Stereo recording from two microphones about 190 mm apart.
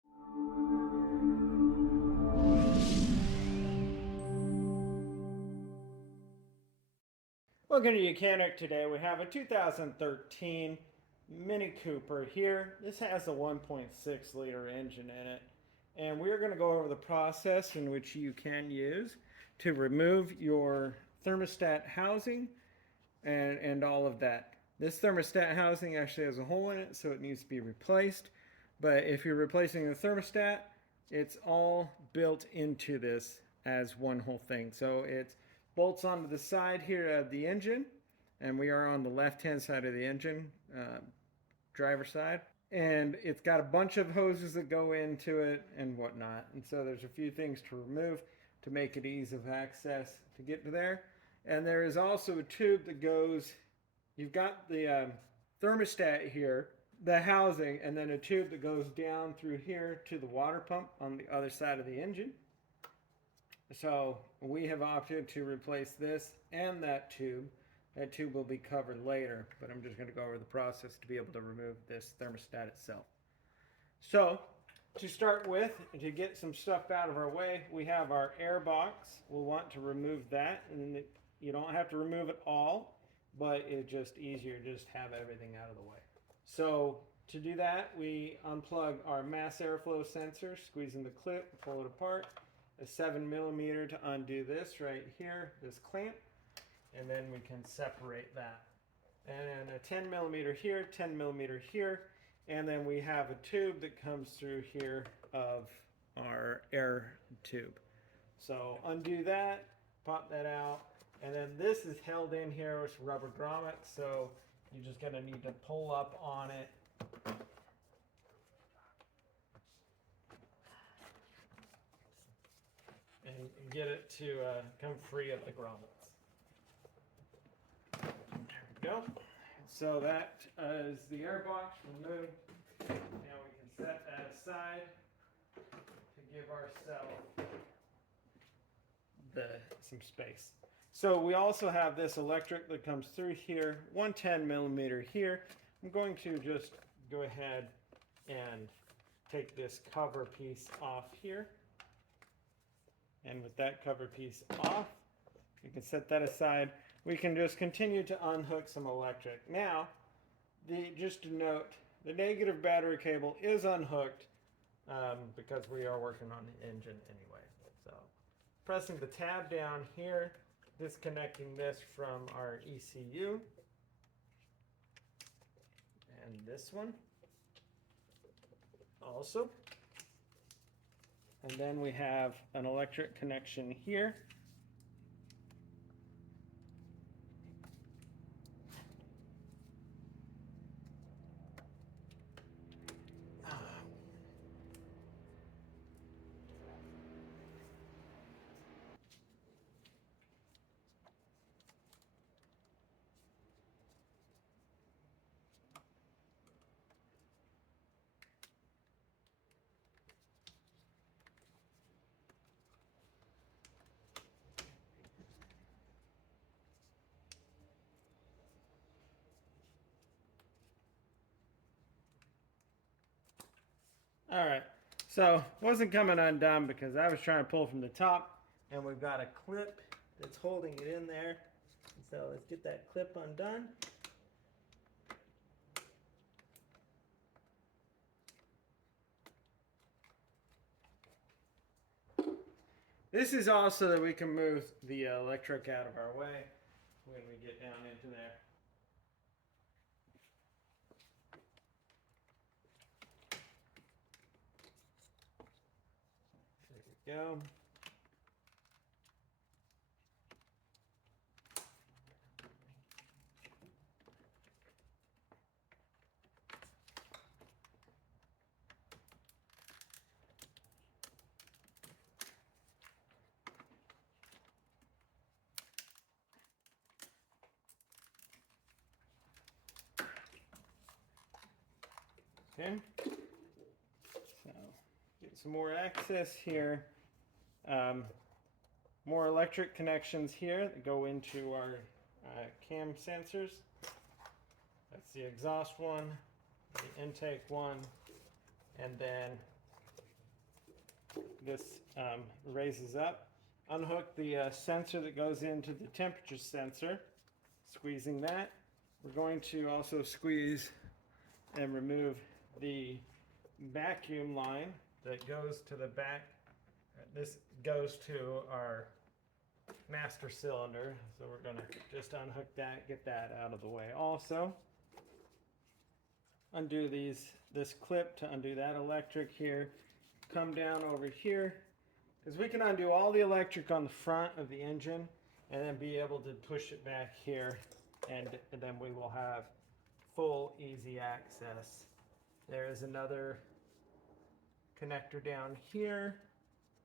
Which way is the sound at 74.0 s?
70° left (ahead or behind).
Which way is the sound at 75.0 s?
40° left (ahead or behind).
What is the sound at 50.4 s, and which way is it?
Speech, 65° left (ahead or behind).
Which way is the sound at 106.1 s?
70° left (ahead or behind).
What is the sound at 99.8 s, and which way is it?
Speech, 45° left (ahead or behind).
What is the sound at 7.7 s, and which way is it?
Speech, 25° left (ahead or behind).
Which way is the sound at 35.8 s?
60° left (ahead or behind).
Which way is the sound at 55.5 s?
65° left (ahead or behind).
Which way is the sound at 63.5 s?
55° left (ahead or behind).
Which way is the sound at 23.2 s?
60° left (ahead or behind).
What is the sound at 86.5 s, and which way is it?
Speech, 45° left (ahead or behind).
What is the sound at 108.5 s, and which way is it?
Speech, 50° left (ahead or behind).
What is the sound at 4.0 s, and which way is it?
Music, centre (ahead or behind).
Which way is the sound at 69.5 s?
60° left (ahead or behind).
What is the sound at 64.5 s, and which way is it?
Speech, 55° left (ahead or behind).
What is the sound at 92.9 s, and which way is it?
Speech, 45° left (ahead or behind).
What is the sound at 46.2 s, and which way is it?
Speech, 60° left (ahead or behind).